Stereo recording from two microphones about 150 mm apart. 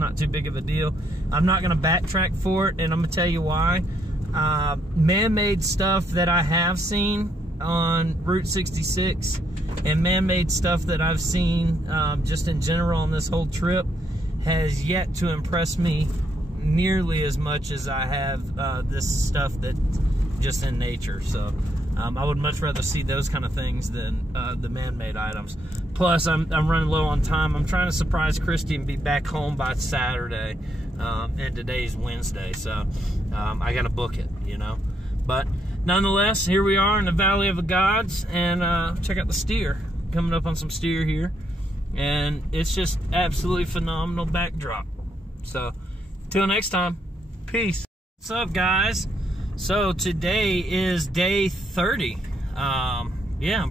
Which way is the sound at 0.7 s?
20° right (ahead or behind).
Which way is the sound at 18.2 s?
25° right (ahead or behind).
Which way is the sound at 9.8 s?
25° right (ahead or behind).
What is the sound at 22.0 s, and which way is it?
Speech, 20° right (ahead or behind).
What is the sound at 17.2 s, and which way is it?
Speech, 30° right (ahead or behind).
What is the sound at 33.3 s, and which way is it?
Speech, centre (ahead or behind).